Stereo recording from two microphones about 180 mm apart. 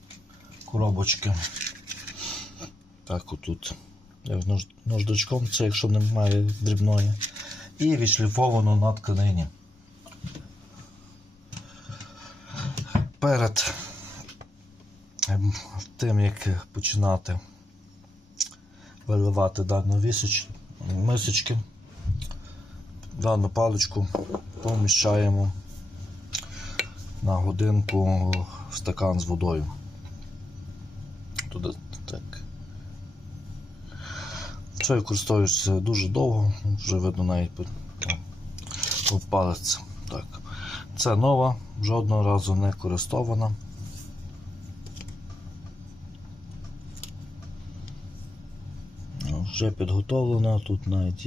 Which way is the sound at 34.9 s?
Centre (ahead or behind).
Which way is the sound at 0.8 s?
15° right (ahead or behind).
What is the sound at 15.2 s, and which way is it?
Speech, centre (ahead or behind).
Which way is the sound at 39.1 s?
Centre (ahead or behind).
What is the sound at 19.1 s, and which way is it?
Speech, centre (ahead or behind).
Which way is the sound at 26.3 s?
Centre (ahead or behind).